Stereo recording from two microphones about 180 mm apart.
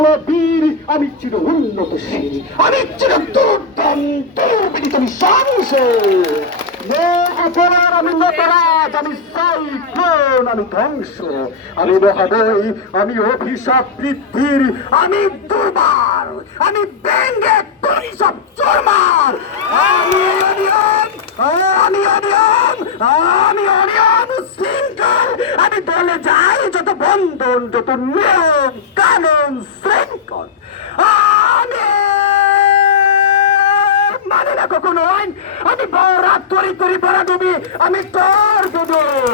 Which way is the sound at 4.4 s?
50° left (ahead or behind).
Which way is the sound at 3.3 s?
25° left (ahead or behind).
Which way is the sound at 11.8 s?
25° left (ahead or behind).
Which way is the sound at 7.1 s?
45° left (ahead or behind).